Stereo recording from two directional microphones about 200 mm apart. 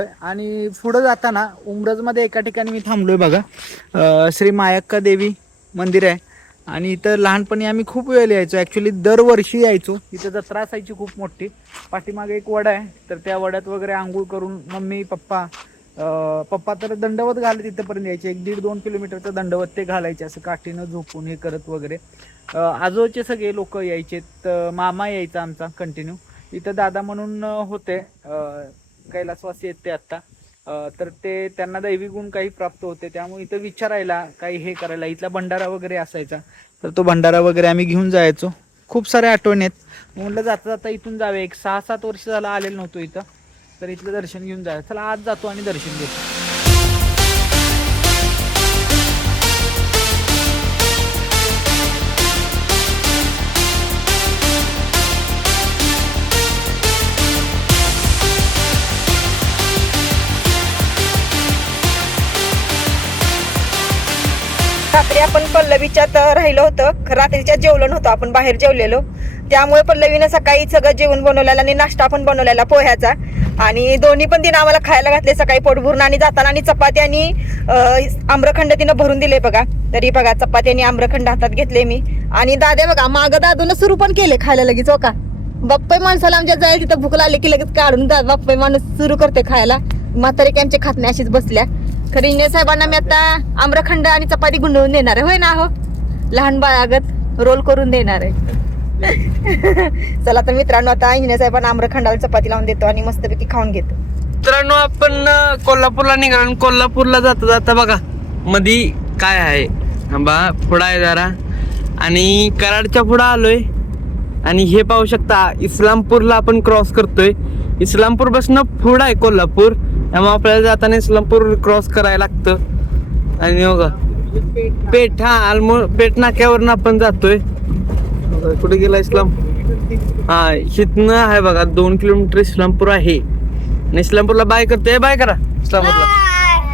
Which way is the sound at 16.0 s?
10° right (ahead or behind).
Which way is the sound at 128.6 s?
15° right (ahead or behind).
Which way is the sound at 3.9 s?
35° right (ahead or behind).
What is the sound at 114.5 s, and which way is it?
Speech, 5° left (ahead or behind).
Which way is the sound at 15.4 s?
Centre (ahead or behind).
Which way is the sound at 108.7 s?
Centre (ahead or behind).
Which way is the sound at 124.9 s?
Centre (ahead or behind).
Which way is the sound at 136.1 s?
50° left (ahead or behind).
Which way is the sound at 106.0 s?
Centre (ahead or behind).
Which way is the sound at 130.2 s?
10° right (ahead or behind).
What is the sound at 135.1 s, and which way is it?
Speech, 10° left (ahead or behind).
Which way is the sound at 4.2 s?
15° right (ahead or behind).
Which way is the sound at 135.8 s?
30° left (ahead or behind).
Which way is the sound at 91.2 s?
20° right (ahead or behind).